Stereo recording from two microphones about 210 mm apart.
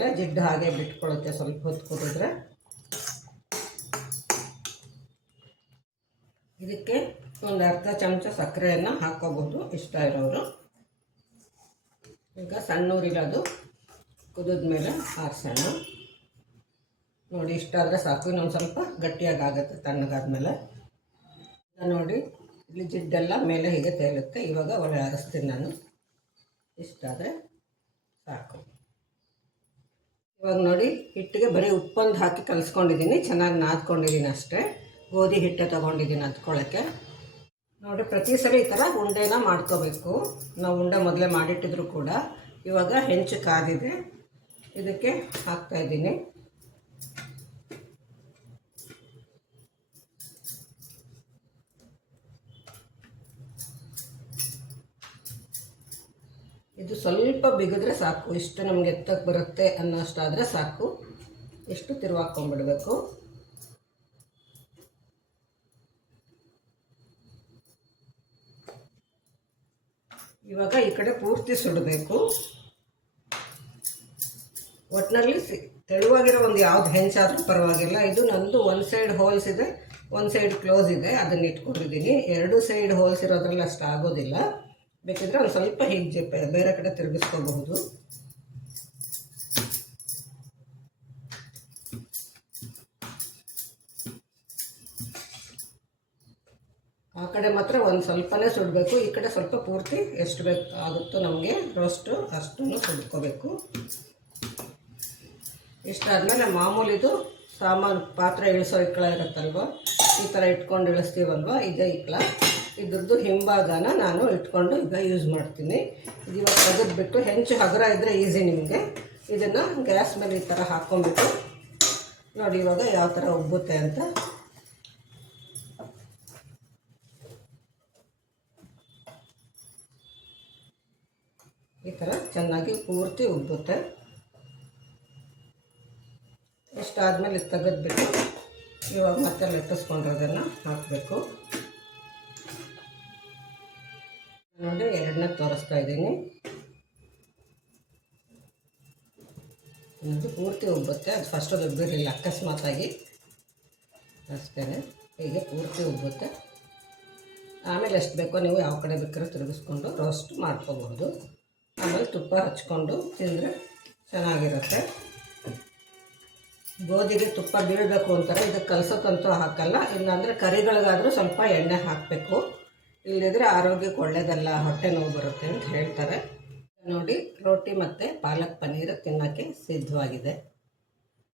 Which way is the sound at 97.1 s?
30° left (ahead or behind).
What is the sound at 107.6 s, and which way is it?
A man's voice, 30° left (ahead or behind).